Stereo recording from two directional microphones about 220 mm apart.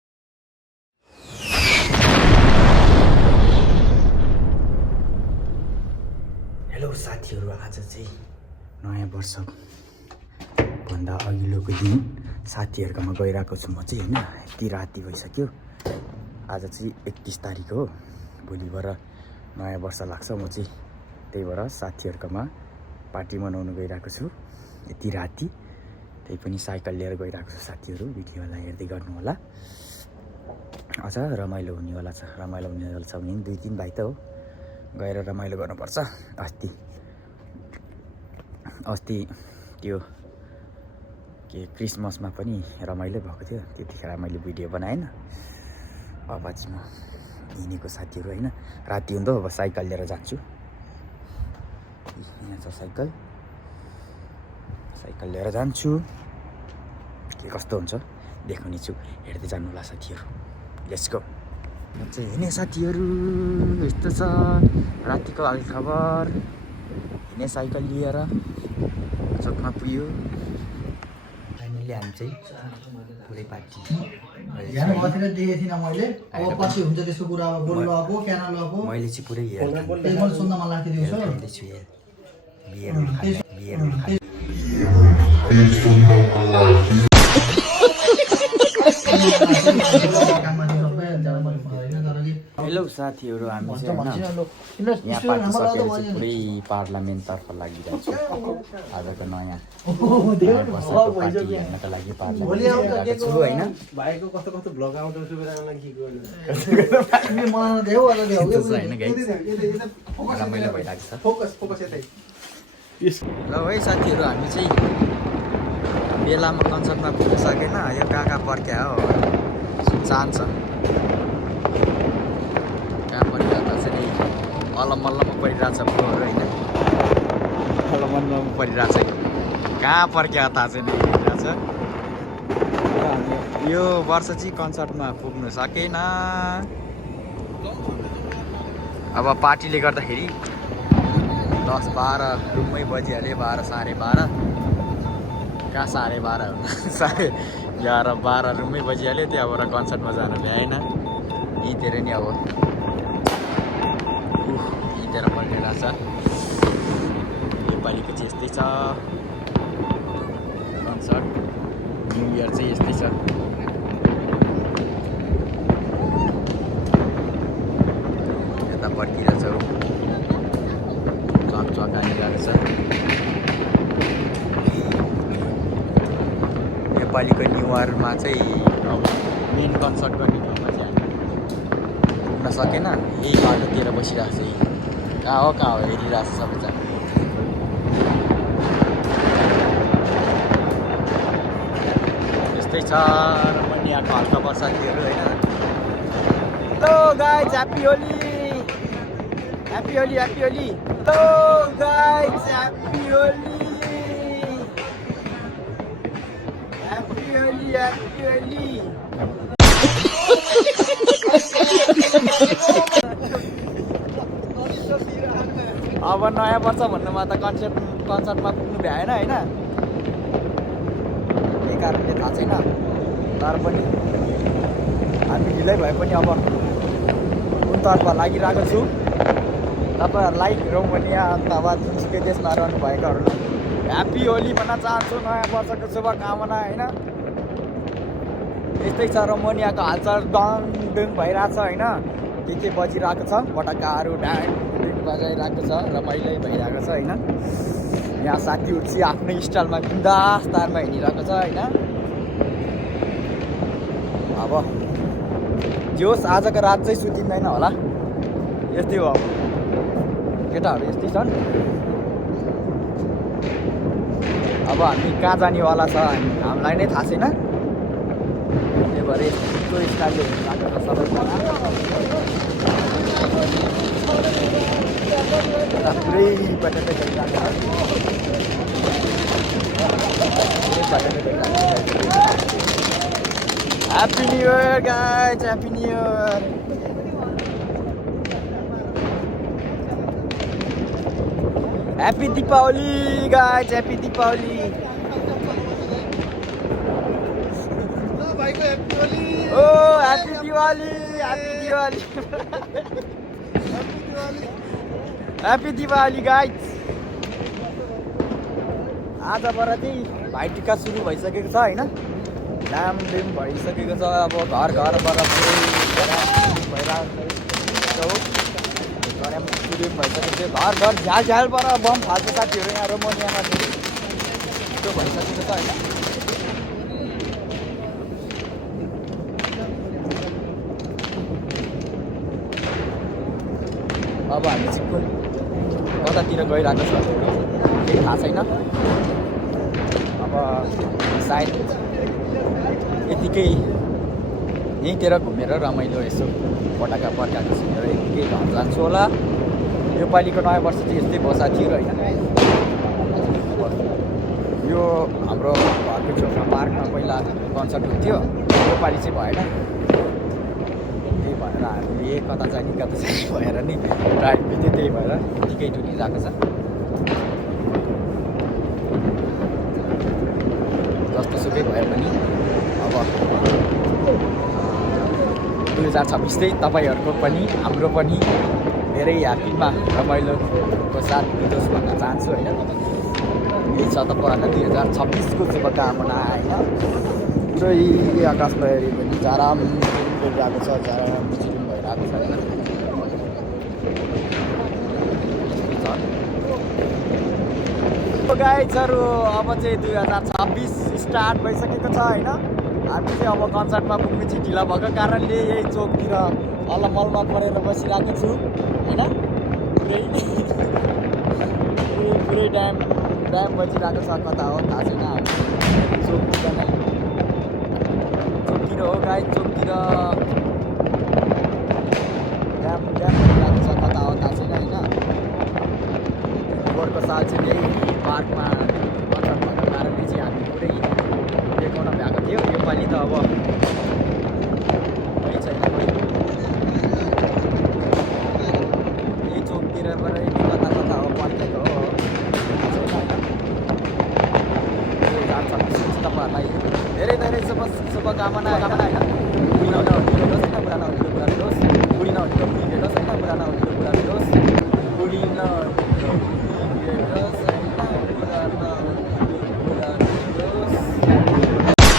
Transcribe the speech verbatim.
Hello साथीहरू, आज चाहिँ नयाँ वर्ष भन्दा अघिल्लोको दिन साथीहरूकोमा गइरहेको छु म चाहिँ हैन। यति राति भइसक्यो। आज चाहिँ एकतीस तारिक हो, भोलिबाट नयाँ वर्ष लाग्छ। म चाहिँ त्यही भएर साथीहरूकोमा पार्टी मनाउन गइरहेको छु यति राति। त्यही पनि साइकल लिएर गइरहेको छु। साथीहरू भिडियोलाई हेर्दै गर्नु होला। अझ रमाइलो हुनेवाला छ। रमाइलो हुनेवाला छ भने दुई तीन भाइ त हो, गएर रमाइलो गर्नुपर्छ। अस्ति अस्ति त्यो के क्रिसमसमा पनि रमाइलो भएको थियो, त्यतिखेर मैले भिडियो बनाएन। अब चाहिँ म हिँडेको साथीहरू हैन, राति हुँदो अब साइकल लिएर जान्छु। यहाँ छ साइकल, साइकल लिएर जान्छु। के कस्तो हुन्छ देखाउने छु, हेर्दै जानु होला साथीहरू। Let's go. म चाहिँ हिँडे साथीहरू, यस्तो छ रातिको हाल खबर। हिँडे साइकल लिएर चोकमा पुग्यो। फाइनली हामी चाहिँ पुरै पार्टी यहाँ मात्र देखेको थिइनँ मैले। अब पछि हुन्छ त्यसको कुरा। अब बोल लगाको क्याना लगाको मैले चाहिँ पुरै हेरेँ। त्यही पनि सुन्न मन लाग्थ्यो दिउँसो। त्यसो हेर बियर बियर हेलो साथीहरू, हामी चाहिँ यहाँ पार्टी सकेर पुरै पार्लियामेन्टतर्फ लागिरहेको छु। आजको नयाँ वर्षको पार्टी हेर्नको लागि पार्लियामेन्ट छु होइन। भाइको कस्तो कस्तो भ्लग आउँछ रमाइलो भइरहेको छ। ल है साथीहरू, हामी चाहिँ बेलामा कन्सर्टमा पुग्न सकेन। यो कहाँ कहाँ पर्क्या हो चाहन्छ कहाँ परिरहेको छ नि, अलमल्लमा परिरहेछ ब्रोहरू होइन। अलमल्लमा परिरहेछ कहाँ पर्क्या थाहा चाहिँ नि परिरहेछ। यो वर्ष चाहिँ कन्सर्टमा पुग्नु सकेन। अब पार्टीले गर्दाखेरि दस बाह्र रुममै बजिहाल्यो। बाह्र साढे बाह्र कहाँ साढे बाह्र हो, साढे एघार बाह्र रुममै बजिहाल्यो। त्यहाँबाट कन्सर्टमा जानु भ्याएन। यहीँतिर नि अब यहीँतिर परिरहेको छ। नेपालीको चाहिँ यस्तै छ कन्सर्ट। न्यु इयर चाहिँ यस्तै छ। यता पर्खिरहेछ चक चक हानिरहेको छ। नेपालीको न्यु इयरमा चाहिँ अब मेन कन्सर्ट गर्ने ठाउँमा चाहिँ हामी पुग्न सकेन। यही बाटोतिर बसिरहेको छ। यही कहाँ हो कहाँ हो हेरिरहेको छ सबैजना। यस्तै छ रमणीयको हालखबर साथीहरू होइन। Hello guys, happy Holi, happy Holi, happy Holi. Hello guys, happy Holi, happy Holi, happy Holi. अब नयाँ वर्ष भन्नुमा त कन्सर्ट कन्सर्टमा पुग्नु भ्याएन होइन। त्यही कारणले थाहा छैन, तर पनि हामी ढिलै भए पनि अब उनतर्फ लागिरहेको छु। तपाईँहरूलाई रोमानिया अथवा जुनसुकै देशमा रहनु भएकाहरूलाई ह्याप्पी होली भन्न चाहन्छु। नयाँ वर्षको शुभकामना होइन। यस्तै छ रोमानियाको हालचाल डङ डुङ भइरहेको छ होइन, के के बजिरहेको छ, पटक्काहरू डाङ डुङ बजाइरहेको छ, रमाइलो भइरहेको छ होइन। यहाँ साथीहरू चाहिँ आफ्नै स्टाइलमा बिन्दास तारमा हिँडिरहेको छ होइन। अब जे होस् आजको रात चाहिँ सुतिँदैन होला, यस्तै हो अब केटाहरू यस्तै छन्। अब हामी कहाँ जानेवाला छ हामीलाई नै थाहा छैन, त्यही भएर यस्तो स्टाइलले हिँडिरहेको छ सबैजना। पुरै पटक्कै गइरहेको छ, happy new year guys, happy new year. Happy Deepawali guys, happy Deepawali. ओ happy Diwali, happy Diwali, happy Diwali guys. आजबाट चाहिँ भाइटिका सुरु भइसकेको छ होइन, डाम डिम भइसकेको छ। अब घर घरबाट भइरहेको भइसकेको थियो, घर घर झ्याल झ्यालबाट बम फाल्छ साथीहरू यहाँ रोमानियामा फेरि त्यो भइसकेको छ होइन। अब हामी चाहिँ कुन कतातिर गइरहेको छ केही थाहा छैन। अब सायद यतिकै यहीँतिर घुमेर रमाइलो यसो पटाका पड्काएको सुनेर यतिकै घर जान्छु होला। योपालिको नयाँ वर्ष चाहिँ यस्तै भयो साथीहरू होइन। यो हाम्रो घरको छेउमा पार्कमा पहिला कन्सर्ट हुन्थ्यो, योपालि चाहिँ भएन, त्यही भएर हामीले कता जाने कता जाने भएर नि ड्राइभ थियो, त्यही भएर यतिकै डुलिरहेको छ। जस्तो सुकै भए पनि अब दुई हजार छब्बिस चाहिँ तपाईँहरूको पनि हाम्रो पनि धेरै ह्याप्पीमा रमाइलोको साथ बितोस् भन्न चाहन्छु होइन। यही छ तपाईँहरूलाई दुई हजार छब्बिसको शुभकामना होइन। पुरै आकाश भैरी पनि जाराम गरिरहेको छ, जाराम चिरुम भइरहेको छ होइन। गाइजहरू अब चाहिँ दुई हजार छब्बिस स्टार्ट भइसकेको छ होइन। हामी चाहिँ अब कन्सर्टमा पुग्ने चाहिँ ढिला भएको कारणले यही चोकतिर अलमलमा परेर बसिरहेको छु होइन। पुरै पुरै ड्याम ड्याम बजिरहेको छ, कता हो थाहा छैन। हामी चोकतिर नै चोकतिर हो गाई, चोकतिर ड्याम ड्याम बजिरहेको छ, कता हो थाहा छैन होइन। पोहोरको साल चाहिँ यही पार्कमा कन्सर्ट भएको कारणले चाहिँ हामी पुरै देखाउन भ्याएको थियो। योपालि त अब कोही छैन, कोही यही चोकतिरबाट कता कता हो पर्खेको हो दुई हजार छब्बिस तपाईँहरूलाई धेरै धेरै शुभ शुभकामना कामना होइन। बुढी नहुनेको बुढा छैन, बुढा नहुनेको बुढा बिरोस्, बुढी नहुनेको बुढी भेटोस् होइन, बुढा नहुनेको बुढा बिरोस्, बुढी नहुनेको बुढी भेटोस्।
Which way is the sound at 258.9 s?
5° left (ahead or behind).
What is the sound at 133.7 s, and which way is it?
Speech, 15° left (ahead or behind).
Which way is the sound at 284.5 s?
Centre (ahead or behind).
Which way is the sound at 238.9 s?
5° right (ahead or behind).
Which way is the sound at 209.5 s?
Centre (ahead or behind).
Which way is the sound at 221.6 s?
10° right (ahead or behind).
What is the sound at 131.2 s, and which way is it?
Fireworks, 15° left (ahead or behind).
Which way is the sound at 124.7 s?
20° left (ahead or behind).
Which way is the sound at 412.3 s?
25° right (ahead or behind).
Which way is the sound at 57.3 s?
10° right (ahead or behind).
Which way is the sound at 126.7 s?
Centre (ahead or behind).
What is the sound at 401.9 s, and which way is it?
Speech, 15° right (ahead or behind).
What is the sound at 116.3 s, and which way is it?
Speech, 20° left (ahead or behind).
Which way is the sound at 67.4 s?
20° left (ahead or behind).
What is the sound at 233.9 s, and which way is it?
Speech, centre (ahead or behind).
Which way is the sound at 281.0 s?
25° right (ahead or behind).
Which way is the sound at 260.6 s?
Centre (ahead or behind).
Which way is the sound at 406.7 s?
30° right (ahead or behind).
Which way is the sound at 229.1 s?
5° right (ahead or behind).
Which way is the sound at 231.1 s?
15° right (ahead or behind).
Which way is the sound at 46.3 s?
10° right (ahead or behind).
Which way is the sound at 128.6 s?
15° left (ahead or behind).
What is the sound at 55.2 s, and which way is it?
Speech, centre (ahead or behind).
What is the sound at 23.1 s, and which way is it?
Speech, 10° right (ahead or behind).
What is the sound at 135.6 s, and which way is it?
Speech, 15° left (ahead or behind).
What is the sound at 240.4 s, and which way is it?
Speech, 10° right (ahead or behind).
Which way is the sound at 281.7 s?
15° right (ahead or behind).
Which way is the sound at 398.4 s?
5° right (ahead or behind).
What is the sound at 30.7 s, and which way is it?
Speech, 10° right (ahead or behind).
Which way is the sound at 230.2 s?
10° right (ahead or behind).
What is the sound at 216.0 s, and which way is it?
Speech, 5° right (ahead or behind).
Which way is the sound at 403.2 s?
10° right (ahead or behind).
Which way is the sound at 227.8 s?
10° right (ahead or behind).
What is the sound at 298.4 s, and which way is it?
Chop, 35° right (ahead or behind).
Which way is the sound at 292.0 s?
5° right (ahead or behind).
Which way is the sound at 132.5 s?
Centre (ahead or behind).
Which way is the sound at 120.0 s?
20° left (ahead or behind).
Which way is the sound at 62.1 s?
10° left (ahead or behind).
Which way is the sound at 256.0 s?
5° right (ahead or behind).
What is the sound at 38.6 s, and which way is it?
Speech, 10° right (ahead or behind).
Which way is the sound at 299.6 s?
Centre (ahead or behind).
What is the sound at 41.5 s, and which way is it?
Speech, 10° right (ahead or behind).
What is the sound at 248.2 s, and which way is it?
Speech, 10° right (ahead or behind).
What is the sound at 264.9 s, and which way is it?
Speech, 5° right (ahead or behind).